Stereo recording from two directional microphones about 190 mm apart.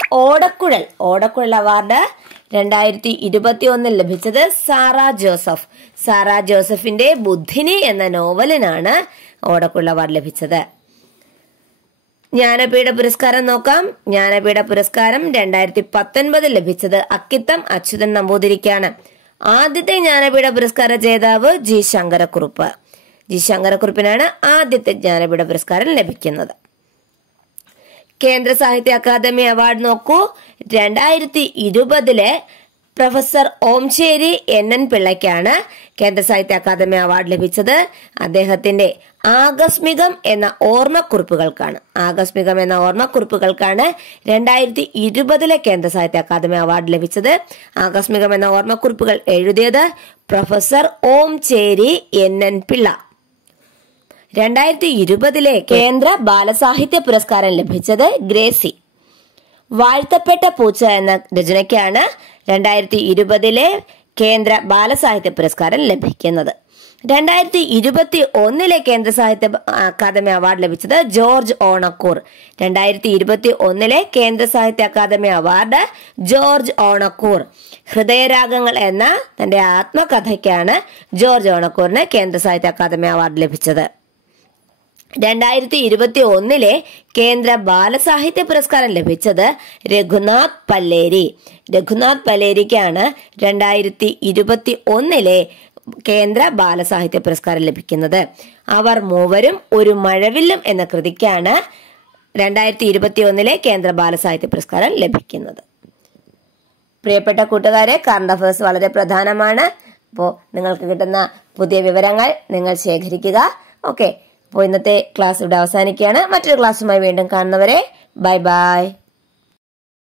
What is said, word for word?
ഓടക്കുഴൽ ഓടക്കുഴൽ award രണ്ടായിരത്തി ഇരുപത്തി ഒന്നിൽ ലഭിച്ചത് സാറാ ജോസഫ്. സാറാ ജോസഫിന്റെ ബുദ്ധിനി എന്ന നോവലിനാണ് ഓടക്കുഴൽ അവാർഡ് ലഭിച്ചത്. ജ്ഞാനപീഠ പുരസ്കാരം നോക്കാം. ജ്ഞാനപീഠ പുരസ്കാരം രണ്ടായിരത്തി പത്തൊൻപതിൽ ലഭിച്ചത് അക്കിത്തം അച്യുതൻ നമ്പൂതിരിക്കാണ്. ആദ്യത്തെ ജ്ഞാനപീഠ പുരസ്കാര ജേതാവ് ജി ശങ്കരക്കുറുപ്പ്. ജി ശങ്കരക്കുറുപ്പിനാണ് ആദ്യത്തെ ജ്ഞാനപീഠ പുരസ്കാരം ലഭിക്കുന്നത്. കേന്ദ്ര സാഹിത്യ അക്കാദമി അവാർഡ് നോക്കൂ. രണ്ടായിരത്തി ഇരുപതിലെ പ്രൊഫസർ ഓംശേരി എൻ എൻ പിള്ളയ്ക്കാണ് കേന്ദ്ര സാഹിത്യ അക്കാദമി അവാർഡ് ലഭിച്ചത്. അദ്ദേഹത്തിന്റെ ആകസ്മികം എന്ന ഓർമ്മക്കുറിപ്പുകൾക്കാണ് ആകസ്മികം എന്ന ഓർമ്മക്കുറിപ്പുകൾക്കാണ് രണ്ടായിരത്തി ഇരുപതിലെ കേന്ദ്ര സാഹിത്യ അക്കാദമി അവാർഡ് ലഭിച്ചത്. ആകസ്മികം എന്ന ഓർമ്മക്കുറിപ്പുകൾ എഴുതിയത് professor Omchery N N Pillai. രണ്ടായിരത്തി ഇരുപതിലെ കേന്ദ്ര ബാലസാഹിത്യ പുരസ്കാരം ലഭിച്ചത് ഗ്രേസി. വാഴ്ത്തപ്പെട്ട പൂച്ച എന്ന രചനയ്ക്കാണ് രണ്ടായിരത്തി ഇരുപതിലെ കേന്ദ്ര ബാലസാഹിത്യ പുരസ്കാരം ലഭിക്കുന്നത്. രണ്ടായിരത്തി ഇരുപത്തി ഒന്നിലെ കേന്ദ്ര സാഹിത്യ അക്കാദമി അവാർഡ് ലഭിച്ചത് ജോർജ് ഓണക്കൂർ. രണ്ടായിരത്തി ഇരുപത്തി ഒന്നിലെ കേന്ദ്ര സാഹിത്യ അക്കാദമി അവാർഡ് ജോർജ് ഓണക്കൂർ. ഹൃദയരാഗങ്ങൾ എന്ന തന്റെ ആത്മകഥയ്ക്കാണ് ജോർജ് ഓണക്കൂറിന് കേന്ദ്ര സാഹിത്യ അക്കാദമി അവാർഡ് ലഭിച്ചത്. രണ്ടായിരത്തി ഇരുപത്തി ഒന്നിലെ കേന്ദ്ര ബാലസാഹിത്യ പുരസ്കാരം ലഭിച്ചത് രഘുനാഥ് പല്ലേരി. രഘുനാഥ് പല്ലേരിക്കാണ് രണ്ടായിരത്തി ഇരുപത്തി ഒന്നിലെ കേന്ദ്ര ബാലസാഹിത്യ പുരസ്കാരം ലഭിക്കുന്നത്. അവർ മൂവരും ഒരു മഴവില്ലും എന്ന കൃതിക്കാണ് രണ്ടായിരത്തി ഇരുപത്തി ഒന്നിലെ കേന്ദ്ര ബാലസാഹിത്യ പുരസ്കാരം ലഭിക്കുന്നത്. പ്രിയപ്പെട്ട കൂട്ടുകാരെ, കറണ്ട് അഫയേഴ്സ് വളരെ പ്രധാനമാണ്. അപ്പോൾ നിങ്ങൾക്ക് കിട്ടുന്ന പുതിയ വിവരങ്ങൾ നിങ്ങൾ ശേഖരിക്കുക. ഓക്കെ, അപ്പോൾ ഇന്നത്തെ ക്ലാസ് ഇവിടെ അവസാനിക്കുകയാണ്. മറ്റൊരു ക്ലാസ്സുമായി വീണ്ടും കാണുന്നവരെ ബൈ ബൈ.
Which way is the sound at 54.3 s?
40° right (ahead or behind).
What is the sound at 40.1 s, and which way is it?
Speech, 40° right (ahead or behind).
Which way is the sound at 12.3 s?
45° right (ahead or behind).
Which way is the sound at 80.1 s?
35° right (ahead or behind).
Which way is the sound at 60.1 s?
30° right (ahead or behind).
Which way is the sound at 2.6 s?
25° right (ahead or behind).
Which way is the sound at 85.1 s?
45° right (ahead or behind).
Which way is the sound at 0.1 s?
25° right (ahead or behind).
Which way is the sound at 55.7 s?
25° right (ahead or behind).